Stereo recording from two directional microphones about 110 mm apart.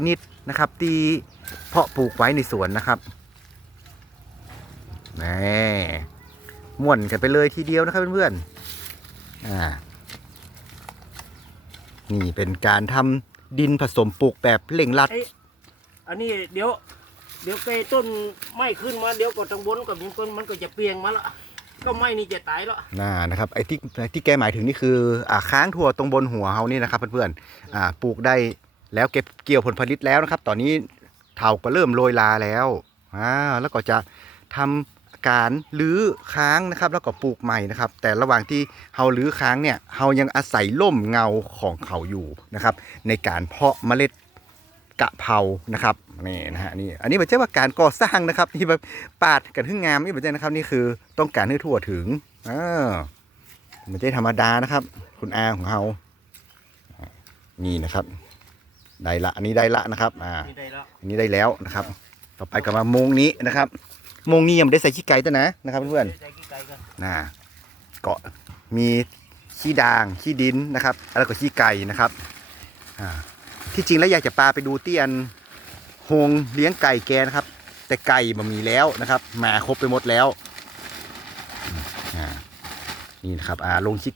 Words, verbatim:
นิดนะครับที่เพาะปลูกไว้ในสวนนะครับแหมม่วนกันไปเลยทีเดียวนะครับเพื่อนๆอ่านี่เป็นการทำดินผสมปลูกแบบเร่งรัดอันนี้เดี๋ยวเดี๋ยวไก่ต้นไม่ขึ้นมาเดี๋ยวก็ตังบนกับยิงต้นมันก็จะเปลี่ยงมาละก็ไม่นี่จะตายแล้วน่านะครับไอ้ที่ที่แกหมายถึงนี่คืออ่าค้างถั่วตรงบนหัวเขานี่นะครับเพื่อนๆอ่าปลูกได้แล้วเก็บเกี่ยวผลผลิตแล้วนะครับตอนนี้เถาก็เริ่มโรยลาแล้วอ่าแล้วก็จะทำการลื้อค้างนะครับแล้วก็ปลูกใหม่นะครับแต่ระหว่างที่เฮาลื้อค้างเนี่ยเฮายังอาศัยร่มเงาของเขาอยู่นะครับในการเพาะเมล็ดกะเพรานะครับนี่นะฮะนี่อันนี้ไม่ใช่ว่าการก่อสร้างนะครับที่แบบปาดกันขึ้นงามนี่ไม่ใช่นะครับนี่คือต้องการให้ทั่วถึงอ่าไม่ใช่ธรรมดานะครับคุณอาของเฮานี่นะครับได้ละอันนี้ได้ละนะครับอ่าอันนี้ได้แล้วนะครับต่อไปกับมาโมงนี้นะครับโมงนี้ยังไม่ได้ใส่ขี้ไก่ตัวนะนะครับเพื่อนๆนะเกาะมีขี้ด่างขี้ดินนะครับแล้วก็ขี้ไก่นะครับอ่าที่จริงแล้วอยากจะปาไปดูเตี้ยนโฮงเลี้ยงไก่แกนะครับแต่ไก่มันมีแล้วนะครับหมาครบไปหมดแล้วอ่านี่นะครับอ่าลงขี้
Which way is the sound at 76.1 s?
35° left (ahead or behind).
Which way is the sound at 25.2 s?
30° left (ahead or behind).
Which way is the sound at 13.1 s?
85° left.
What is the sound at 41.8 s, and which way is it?
Speech, 5° left (ahead or behind).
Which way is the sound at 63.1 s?
40° left (ahead or behind).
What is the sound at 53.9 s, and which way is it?
Speech, 25° left (ahead or behind).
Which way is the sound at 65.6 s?
30° left (ahead or behind).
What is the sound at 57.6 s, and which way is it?
Speech, 45° left (ahead or behind).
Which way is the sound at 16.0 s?
25° left (ahead or behind).